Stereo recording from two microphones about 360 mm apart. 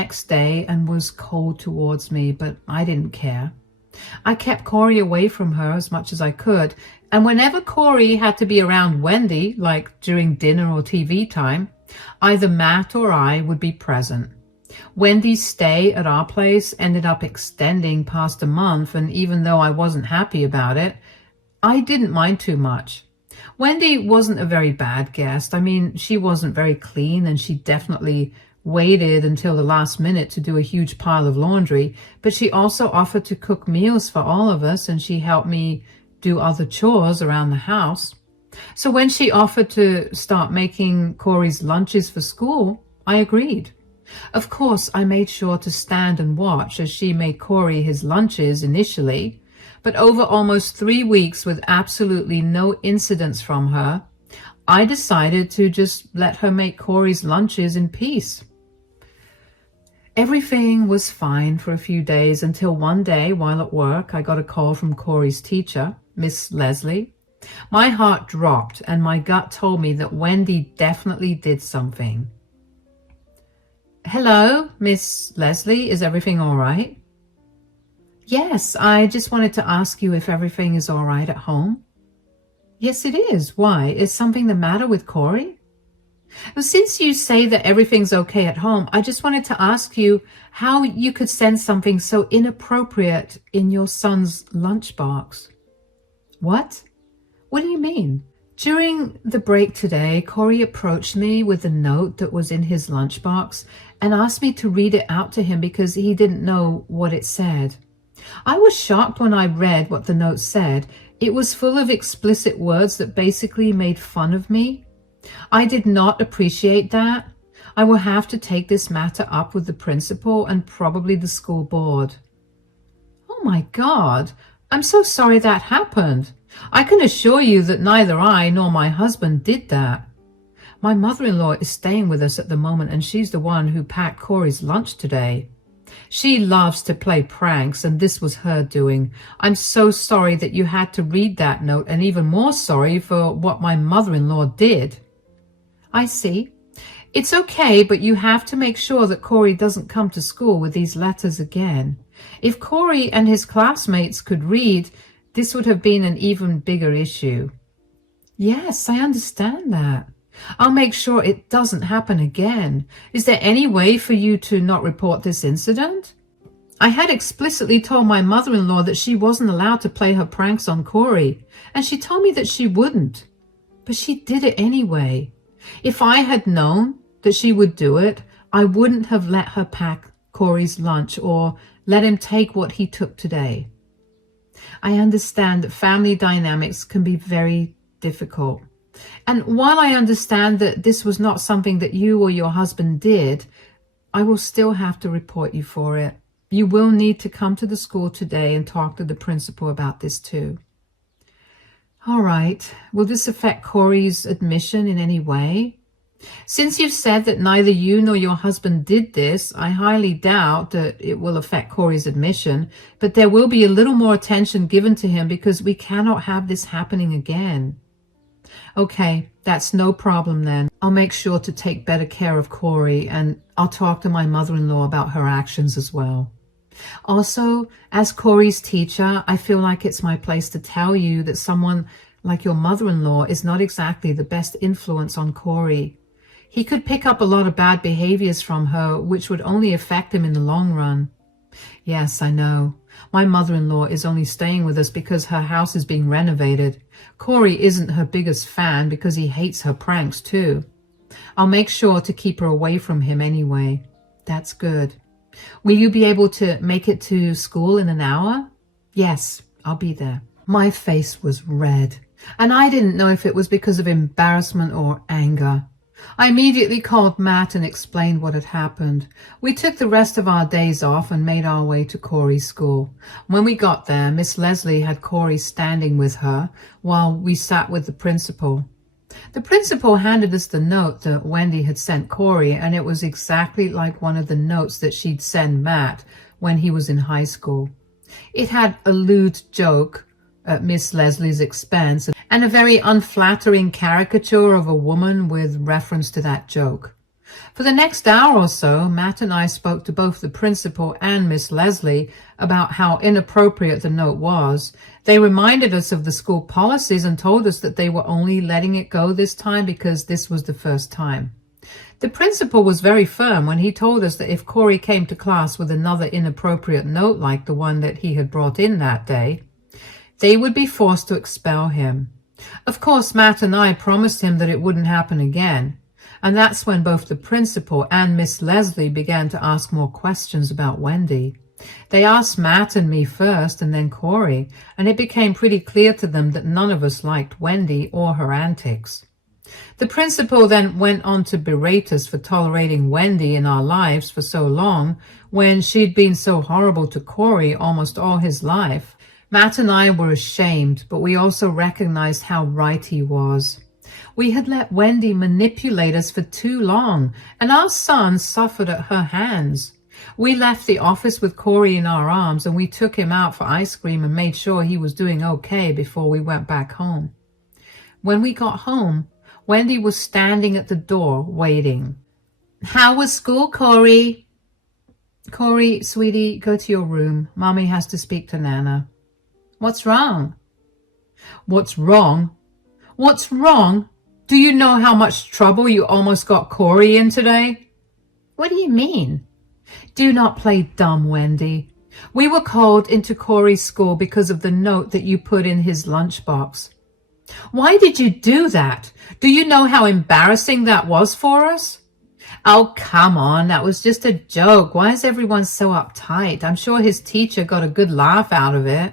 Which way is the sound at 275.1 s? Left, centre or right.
Centre.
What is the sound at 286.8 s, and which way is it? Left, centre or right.
Speech, left.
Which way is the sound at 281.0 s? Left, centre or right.
Centre.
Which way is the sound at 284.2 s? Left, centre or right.
Left.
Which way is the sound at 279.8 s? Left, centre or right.
Left.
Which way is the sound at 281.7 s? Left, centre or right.
Left.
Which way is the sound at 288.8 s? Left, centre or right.
Left.